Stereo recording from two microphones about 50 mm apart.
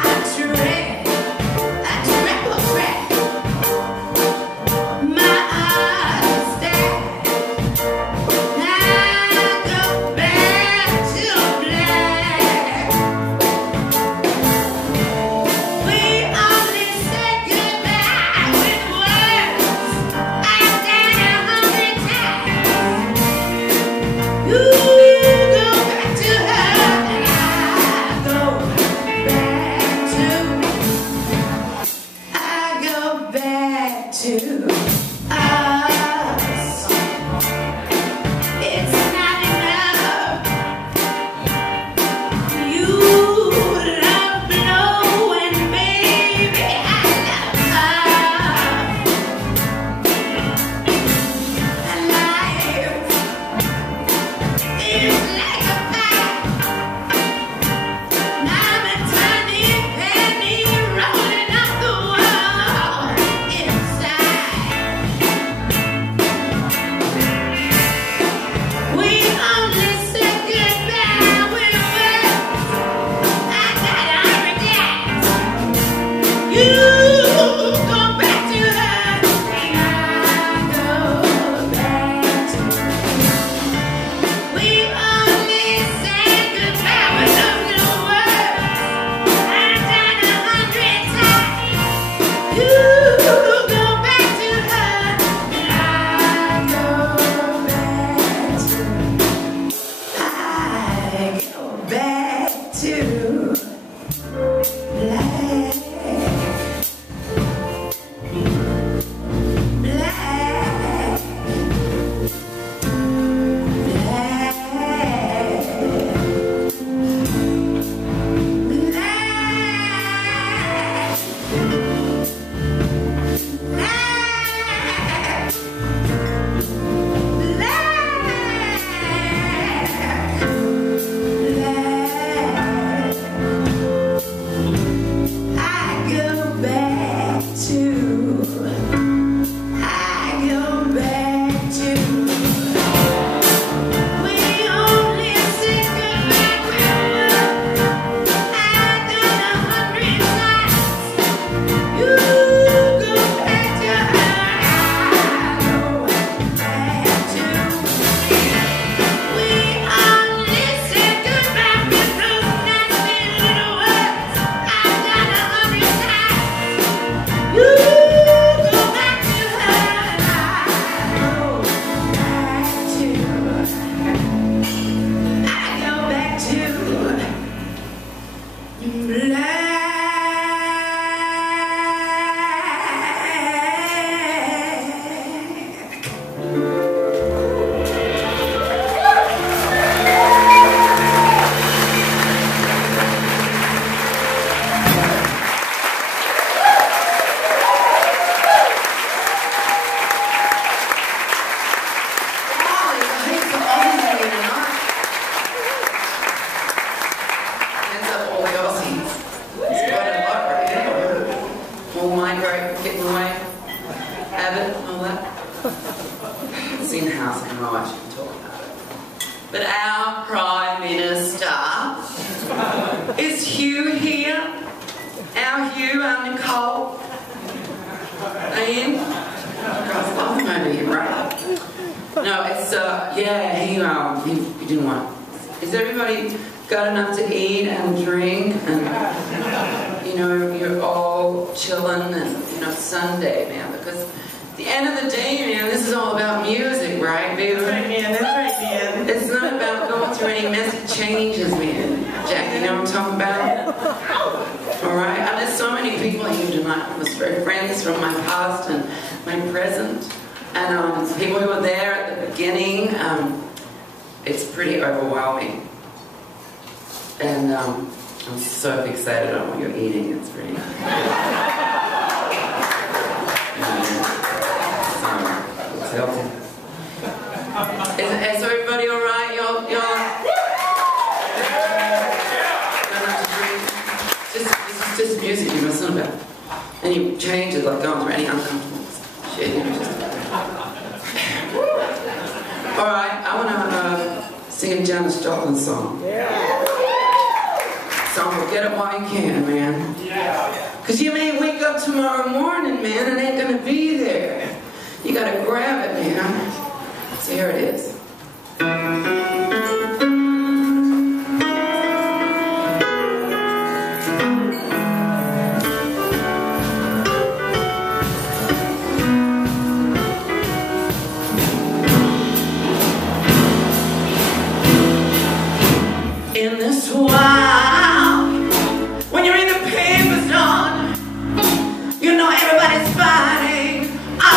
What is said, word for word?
To us, it's not enough. You love blowing, baby, I love and life is like a pie. Now I'm a tiny penny rolling up the wall.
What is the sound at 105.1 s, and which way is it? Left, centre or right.
Music, centre.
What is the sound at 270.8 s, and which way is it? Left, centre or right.
Speech, centre.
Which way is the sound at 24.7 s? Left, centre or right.
Centre.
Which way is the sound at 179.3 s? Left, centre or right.
Centre.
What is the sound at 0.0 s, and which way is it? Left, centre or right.
Music, centre.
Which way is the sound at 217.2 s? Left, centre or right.
Centre.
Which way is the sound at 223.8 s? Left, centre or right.
Centre.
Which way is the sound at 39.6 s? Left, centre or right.
Centre.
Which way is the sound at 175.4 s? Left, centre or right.
Centre.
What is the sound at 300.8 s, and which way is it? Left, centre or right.
A man's voice, centre.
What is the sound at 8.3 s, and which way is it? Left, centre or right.
Music, centre.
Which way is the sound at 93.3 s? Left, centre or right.
Centre.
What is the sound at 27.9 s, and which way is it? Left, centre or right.
Music, centre.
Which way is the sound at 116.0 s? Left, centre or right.
Centre.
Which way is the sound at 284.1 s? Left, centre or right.
Left.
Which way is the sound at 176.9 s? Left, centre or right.
Centre.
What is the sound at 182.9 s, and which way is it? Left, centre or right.
Dog, centre.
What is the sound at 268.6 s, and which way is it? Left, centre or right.
Speech, centre.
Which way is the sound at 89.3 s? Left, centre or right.
Centre.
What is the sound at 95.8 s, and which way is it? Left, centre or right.
Music, centre.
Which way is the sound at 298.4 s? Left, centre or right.
Centre.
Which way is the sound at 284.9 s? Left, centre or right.
Centre.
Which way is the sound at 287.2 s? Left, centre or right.
Centre.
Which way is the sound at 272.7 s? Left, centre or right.
Left.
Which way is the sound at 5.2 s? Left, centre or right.
Centre.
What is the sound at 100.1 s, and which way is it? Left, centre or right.
Music, centre.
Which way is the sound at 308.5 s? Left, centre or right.
Centre.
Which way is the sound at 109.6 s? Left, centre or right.
Centre.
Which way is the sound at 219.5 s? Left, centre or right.
Centre.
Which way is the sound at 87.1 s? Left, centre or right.
Centre.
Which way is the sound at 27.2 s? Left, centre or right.
Right.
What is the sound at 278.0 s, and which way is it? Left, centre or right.
Chant, centre.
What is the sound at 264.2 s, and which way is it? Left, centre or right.
Speech, centre.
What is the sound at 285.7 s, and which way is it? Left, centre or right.
Speech, centre.